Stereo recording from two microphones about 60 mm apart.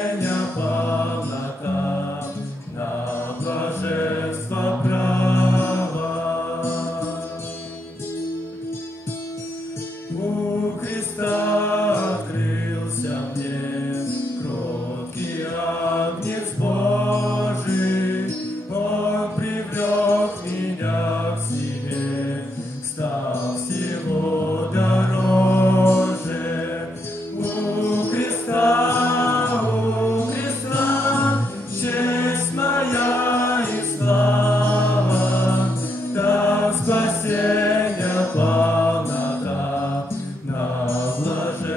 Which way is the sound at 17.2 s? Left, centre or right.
Left.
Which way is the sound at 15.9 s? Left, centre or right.
Left.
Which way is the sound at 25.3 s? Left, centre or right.
Left.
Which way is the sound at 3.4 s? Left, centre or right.
Left.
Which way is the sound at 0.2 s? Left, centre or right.
Left.